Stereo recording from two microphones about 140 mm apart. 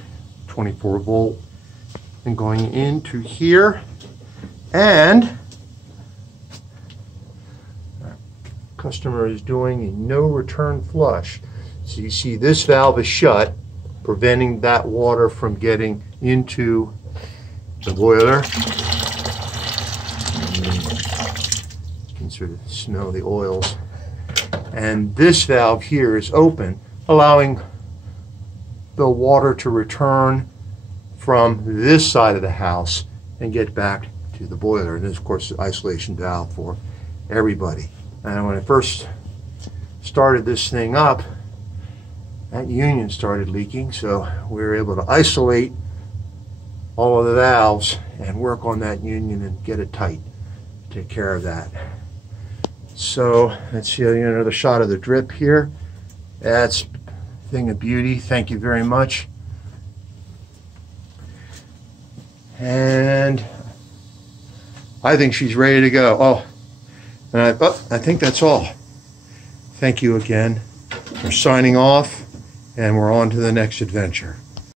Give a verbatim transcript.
twenty-four volt, and going into here, and our customer is doing a no return flush. So you see this valve is shut, preventing that water from getting into the boiler. You can sort of smell the oils. And this valve here is open, allowing the water to return from this side of the house and get back to the boiler. And this, of course, is the isolation valve for everybody. And when I first started this thing up, that union started leaking, so we were able to isolate all of the valves and work on that union and get it tight, take care of that. So let's see another shot of the drip here. That's a thing of beauty. Thank you very much. And I think she's ready to go. Oh, and I, oh, I think that's all. Thank you again. We're signing off, and we're on to the next adventure.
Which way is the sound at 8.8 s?
5° left (ahead or behind).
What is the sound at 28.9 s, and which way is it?
Speech, 5° left (ahead or behind).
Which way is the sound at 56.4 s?
5° left (ahead or behind).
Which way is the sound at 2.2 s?
5° left (ahead or behind).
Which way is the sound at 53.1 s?
5° left (ahead or behind).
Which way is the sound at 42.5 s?
10° left (ahead or behind).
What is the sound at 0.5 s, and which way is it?
Speech, 5° left (ahead or behind).